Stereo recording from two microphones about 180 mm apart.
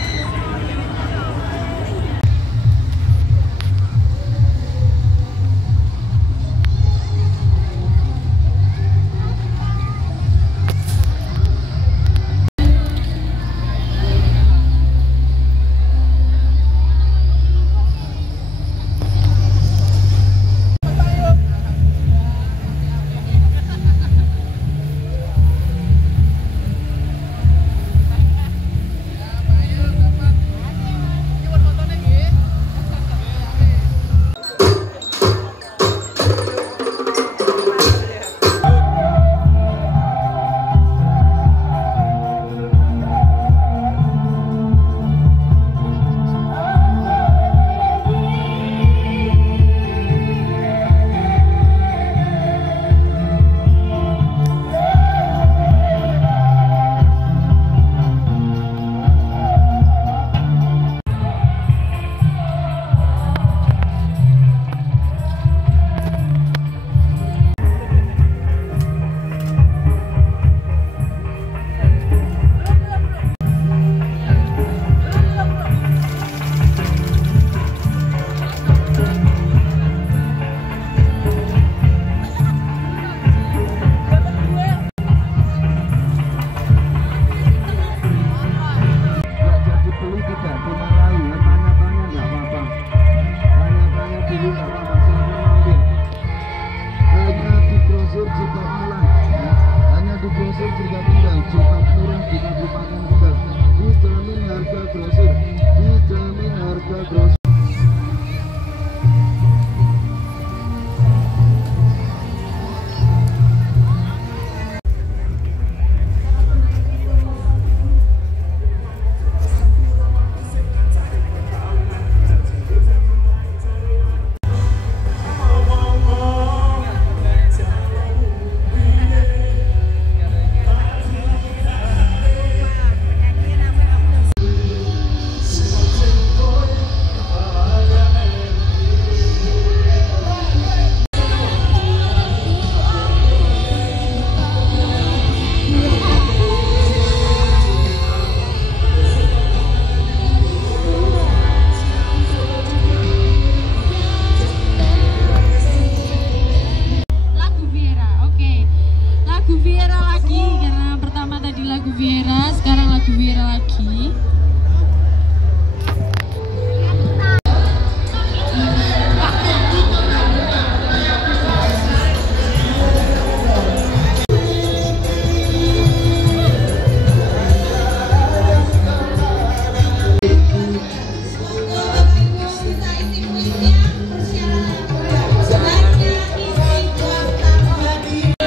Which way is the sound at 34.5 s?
15° right (ahead or behind).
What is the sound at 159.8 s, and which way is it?
Music, centre (ahead or behind).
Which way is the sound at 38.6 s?
20° left (ahead or behind).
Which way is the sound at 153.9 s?
5° right (ahead or behind).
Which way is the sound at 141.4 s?
40° right (ahead or behind).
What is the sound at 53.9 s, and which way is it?
Music, 40° left (ahead or behind).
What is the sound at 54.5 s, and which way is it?
Music, 20° left (ahead or behind).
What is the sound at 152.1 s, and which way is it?
Music, 5° right (ahead or behind).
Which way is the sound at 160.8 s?
10° left (ahead or behind).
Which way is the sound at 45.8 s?
20° left (ahead or behind).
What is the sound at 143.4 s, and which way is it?
Music, 5° left (ahead or behind).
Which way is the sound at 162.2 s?
30° left (ahead or behind).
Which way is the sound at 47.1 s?
20° left (ahead or behind).